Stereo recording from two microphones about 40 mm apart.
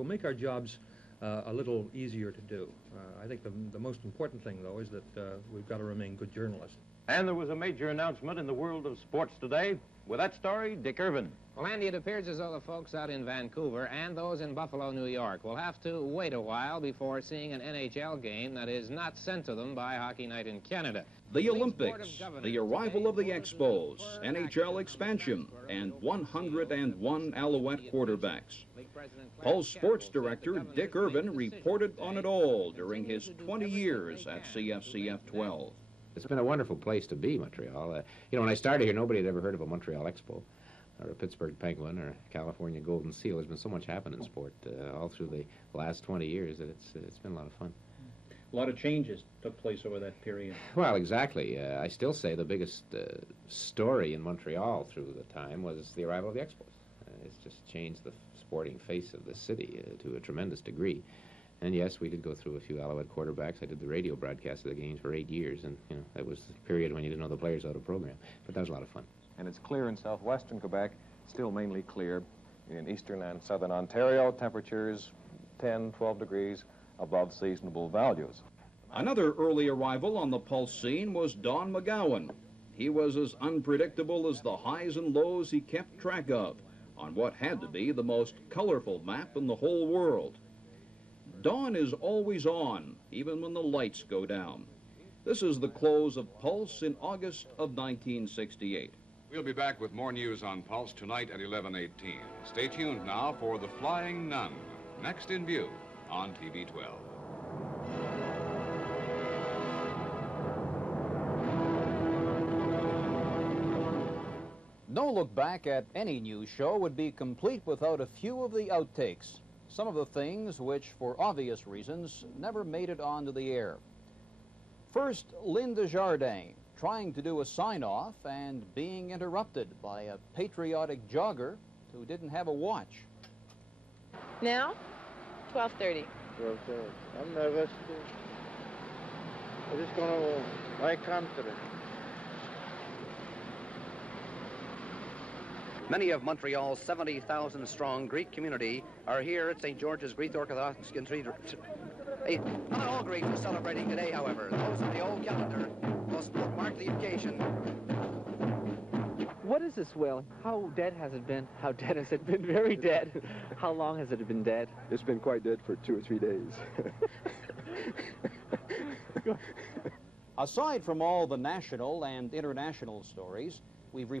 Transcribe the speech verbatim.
We'll make our jobs uh, a little easier to do. Uh, I think the, the most important thing, though, is that uh, we've got to remain good journalists. And there was a major announcement in the world of sports today. With that story, Dick Irvin. Well, Andy, it appears as though the folks out in Vancouver and those in Buffalo, New York will have to wait a while before seeing an N H L game that is not sent to them by Hockey Night in Canada. The Olympics, the arrival of the Expos, N H L expansion, and one hundred and one Alouette quarterbacks. Pulse Sports Director Dick Irvin reported on it all during his twenty years at C F C F twelve. It's been a wonderful place to be, Montreal. Uh, you know, when I started here, nobody had ever heard of a Montreal Expo or a Pittsburgh Penguin or a California Golden Seal. There's been so much happening in sport uh, all through the last twenty years that it's, uh, it's been a lot of fun. A lot of changes took place over that period. Well, exactly. Uh, I still say the biggest uh, story in Montreal through the time was the arrival of the Expos. Uh, it's just changed the sporting face of the city uh, to a tremendous degree. And yes, we did go through a few Alouette quarterbacks. I did the radio broadcast of the games for eight years, and you know that was the period when you didn't know the players out of program. But that was a lot of fun. And it's clear in southwestern Quebec, still mainly clear. In eastern and southern Ontario, temperatures ten, twelve degrees above seasonable values. Another early arrival on the Pulse scene was Don McGowan. He was as unpredictable as the highs and lows he kept track of on what had to be the most colorful map in the whole world. Don is always on, even when the lights go down. This is the close of Pulse in August of nineteen sixty-eight. We'll be back with more news on Pulse tonight at eleven eighteen. Stay tuned now for The Flying Nun, next in view on T V twelve. No look back at any news show would be complete without a few of the outtakes. Some of the things which, for obvious reasons, never made it onto the air. First, Lynn Desjardins, trying to do a sign-off and being interrupted by a patriotic jogger who didn't have a watch. Now, twelve thirty. twelve thirty. I'm nervous too. I'm just going to my country. Many of Montreal's seventy thousand strong Greek community are here at Saint George's Greek Orthodox Cathedral. Not all Greeks are celebrating today, however. Those in the old calendar must mark the occasion. What is this whale? How dead has it been? How dead has it been? Very dead. How long has it been dead? It's been quite dead for two or three days. Aside from all the national and international stories, we've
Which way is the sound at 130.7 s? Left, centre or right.
Left.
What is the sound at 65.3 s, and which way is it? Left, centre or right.
A man's voice, left.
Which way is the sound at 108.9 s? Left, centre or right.
Left.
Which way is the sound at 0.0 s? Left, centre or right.
Left.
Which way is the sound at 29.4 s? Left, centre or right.
Left.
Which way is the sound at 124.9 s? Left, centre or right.
Left.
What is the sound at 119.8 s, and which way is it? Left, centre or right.
A man's voice, left.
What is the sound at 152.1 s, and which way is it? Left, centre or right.
Speech, left.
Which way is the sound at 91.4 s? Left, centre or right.
Left.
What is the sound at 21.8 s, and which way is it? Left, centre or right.
A man's voice, left.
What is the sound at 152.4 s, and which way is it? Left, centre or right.
A man's voice, left.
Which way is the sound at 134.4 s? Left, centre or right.
Left.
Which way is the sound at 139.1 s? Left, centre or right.
Left.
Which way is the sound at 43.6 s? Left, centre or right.
Left.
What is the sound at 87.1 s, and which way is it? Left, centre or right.
Speech, left.